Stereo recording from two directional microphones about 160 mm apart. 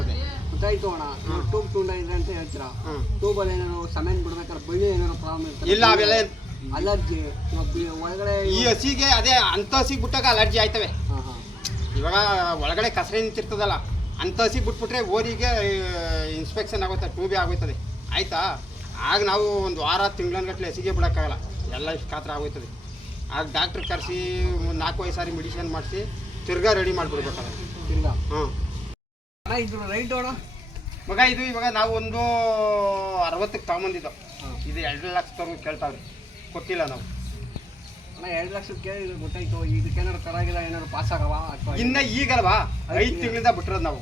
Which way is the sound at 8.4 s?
Centre (ahead or behind).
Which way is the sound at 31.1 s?
10° left (ahead or behind).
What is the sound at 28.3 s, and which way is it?
A man's voice, centre (ahead or behind).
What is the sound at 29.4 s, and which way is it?
Speech, 20° right (ahead or behind).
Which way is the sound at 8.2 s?
25° right (ahead or behind).